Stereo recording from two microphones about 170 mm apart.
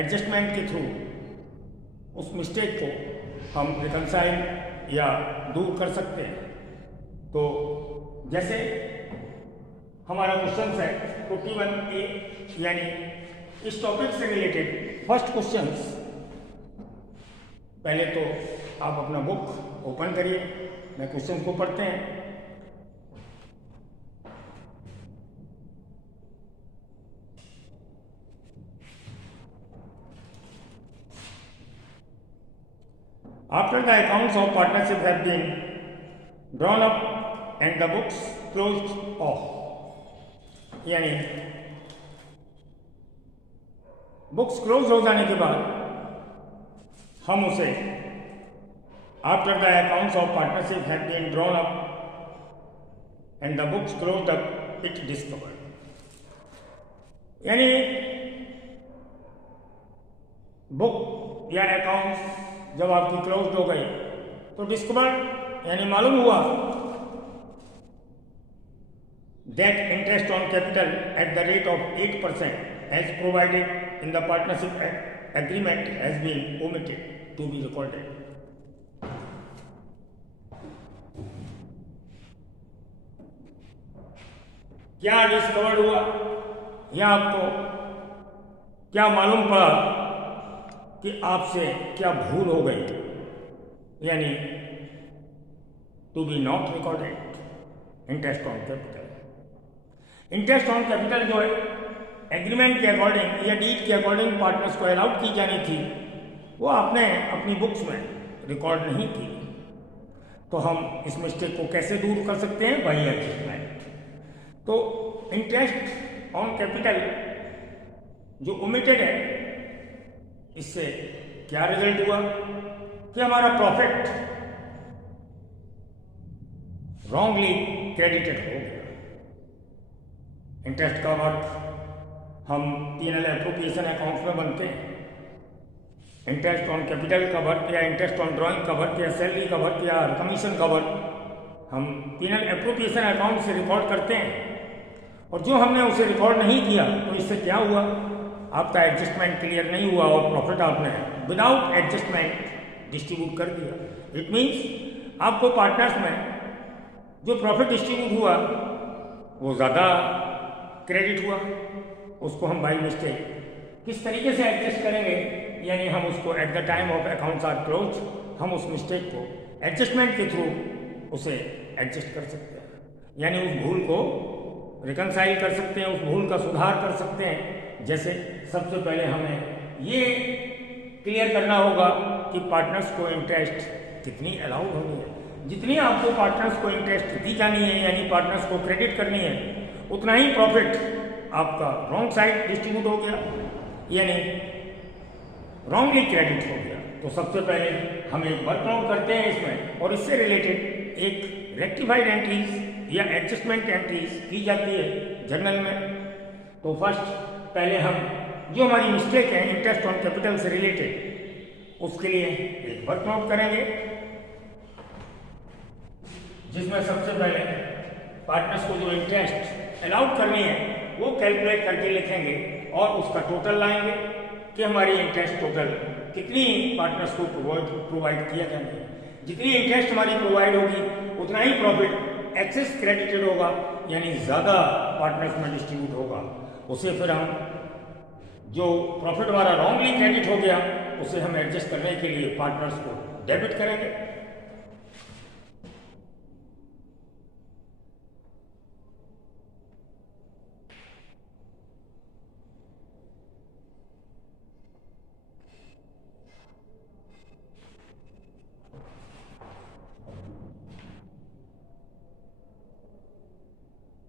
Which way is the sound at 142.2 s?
15° right (ahead or behind).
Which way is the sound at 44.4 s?
20° right (ahead or behind).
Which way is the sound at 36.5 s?
25° right (ahead or behind).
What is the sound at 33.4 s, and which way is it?
A man's voice, 20° right (ahead or behind).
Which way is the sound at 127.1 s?
25° right (ahead or behind).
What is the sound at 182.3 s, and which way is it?
A man's voice, 15° right (ahead or behind).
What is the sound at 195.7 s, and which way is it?
A man's voice, 20° right (ahead or behind).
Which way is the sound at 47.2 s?
25° right (ahead or behind).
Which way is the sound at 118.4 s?
20° right (ahead or behind).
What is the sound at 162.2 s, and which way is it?
A man's voice, 20° right (ahead or behind).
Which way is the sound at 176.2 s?
10° right (ahead or behind).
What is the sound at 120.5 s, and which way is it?
A man's voice, 20° right (ahead or behind).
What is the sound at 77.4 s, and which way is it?
A man's voice, 25° right (ahead or behind).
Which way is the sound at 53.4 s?
25° right (ahead or behind).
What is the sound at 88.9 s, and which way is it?
A man's voice, 10° right (ahead or behind).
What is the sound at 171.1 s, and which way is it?
A man's voice, 25° right (ahead or behind).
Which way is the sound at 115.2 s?
20° right (ahead or behind).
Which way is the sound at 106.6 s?
20° right (ahead or behind).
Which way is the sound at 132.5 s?
20° right (ahead or behind).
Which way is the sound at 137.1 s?
5° right (ahead or behind).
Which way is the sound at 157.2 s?
15° right (ahead or behind).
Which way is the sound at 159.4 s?
5° right (ahead or behind).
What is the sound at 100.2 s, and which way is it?
A man's voice, 15° right (ahead or behind).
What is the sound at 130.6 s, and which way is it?
A man's voice, 20° right (ahead or behind).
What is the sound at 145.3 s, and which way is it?
A man's voice, 20° right (ahead or behind).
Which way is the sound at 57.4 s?
15° right (ahead or behind).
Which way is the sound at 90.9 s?
20° right (ahead or behind).